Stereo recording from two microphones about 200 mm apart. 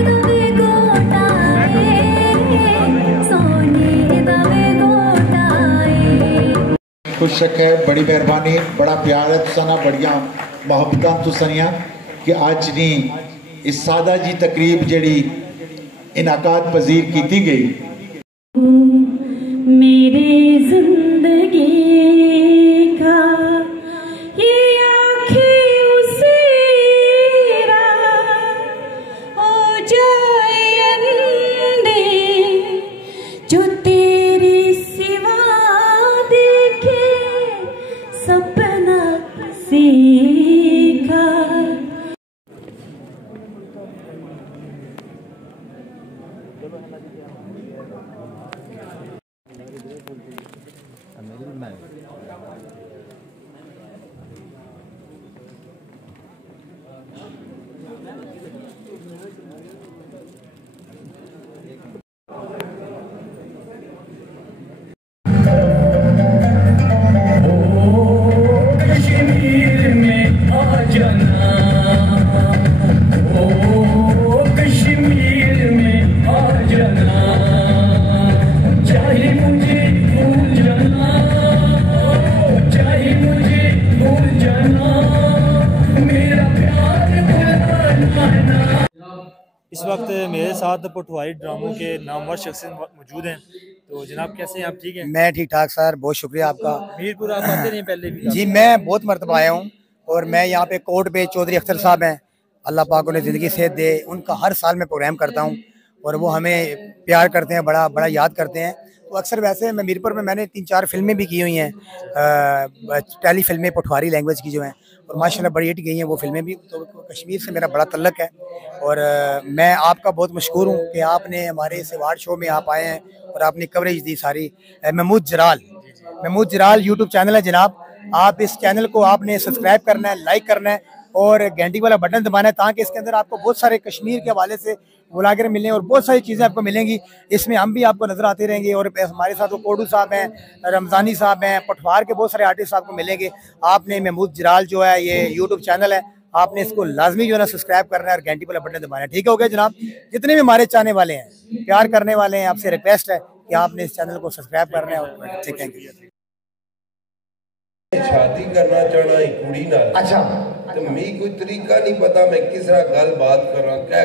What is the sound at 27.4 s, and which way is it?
Music, 65° right (ahead or behind).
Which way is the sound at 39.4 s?
75° right (ahead or behind).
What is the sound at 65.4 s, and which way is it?
Music, 55° right (ahead or behind).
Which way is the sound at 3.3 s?
75° right (ahead or behind).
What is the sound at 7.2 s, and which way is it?
A man's voice, 55° right (ahead or behind).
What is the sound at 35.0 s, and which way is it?
Female singing, 60° right (ahead or behind).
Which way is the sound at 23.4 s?
70° right (ahead or behind).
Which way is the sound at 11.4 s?
65° right (ahead or behind).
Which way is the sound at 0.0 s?
75° right (ahead or behind).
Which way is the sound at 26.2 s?
65° right (ahead or behind).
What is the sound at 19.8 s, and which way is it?
Music, 70° right (ahead or behind).